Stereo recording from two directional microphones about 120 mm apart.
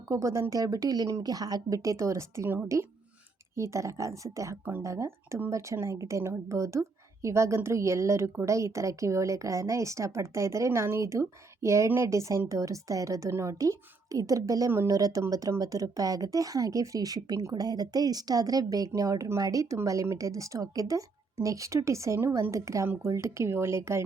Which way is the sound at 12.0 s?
25° right (ahead or behind).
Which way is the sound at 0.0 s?
25° right (ahead or behind).